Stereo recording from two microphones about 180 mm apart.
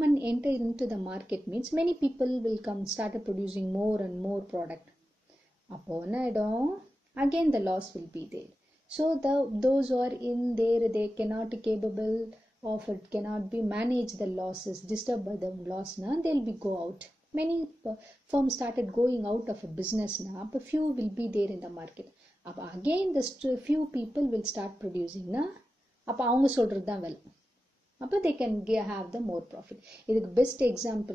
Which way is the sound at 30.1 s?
10° right (ahead or behind).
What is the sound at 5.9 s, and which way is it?
A woman's voice, 10° right (ahead or behind).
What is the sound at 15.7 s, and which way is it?
A woman's voice, 10° right (ahead or behind).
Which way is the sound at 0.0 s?
10° right (ahead or behind).